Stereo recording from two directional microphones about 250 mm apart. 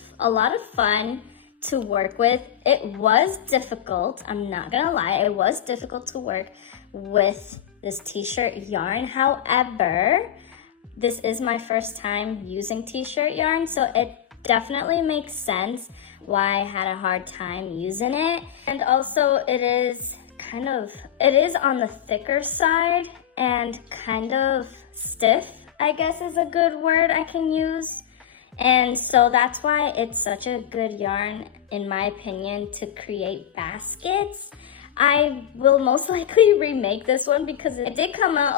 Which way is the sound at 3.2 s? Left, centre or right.
Centre.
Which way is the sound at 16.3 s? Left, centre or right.
Left.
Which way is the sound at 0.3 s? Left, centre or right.
Centre.